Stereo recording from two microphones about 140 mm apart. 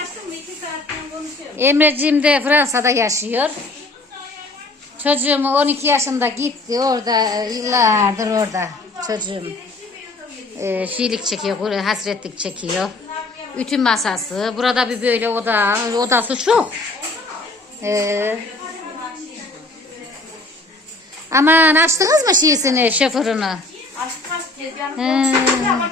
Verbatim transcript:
Emreciğim de Fransa'da yaşıyor. Çocuğum on iki yaşında gitti. Orada yıllardır orada çocuğum. E, şiilik çekiyor, hasretlik çekiyor. Ütü masası. Burada bir böyle oda. Odası çok. E, aman açtınız mı şiisini, şoförünü? Açtık açtık.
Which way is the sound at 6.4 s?
25° right (ahead or behind).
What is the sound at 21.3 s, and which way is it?
A woman's voice, 15° right (ahead or behind).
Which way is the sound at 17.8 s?
20° right (ahead or behind).